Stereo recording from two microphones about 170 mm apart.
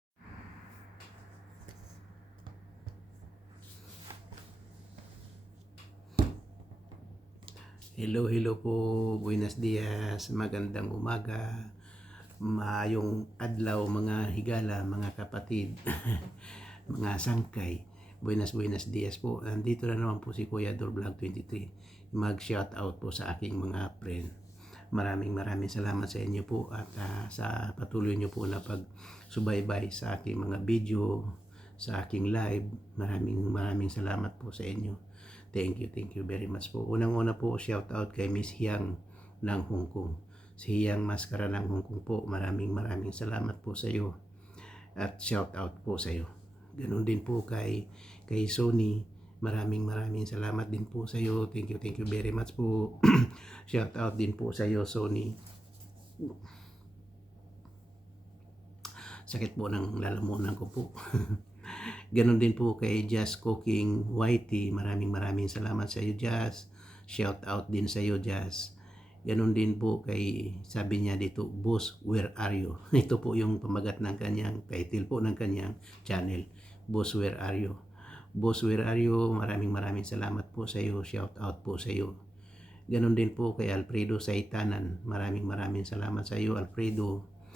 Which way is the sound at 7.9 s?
5° left (ahead or behind).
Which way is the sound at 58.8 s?
5° left (ahead or behind).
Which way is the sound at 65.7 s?
5° left (ahead or behind).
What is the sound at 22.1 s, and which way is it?
Speech, 5° left (ahead or behind).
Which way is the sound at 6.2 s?
60° right (ahead or behind).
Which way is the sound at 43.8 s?
5° left (ahead or behind).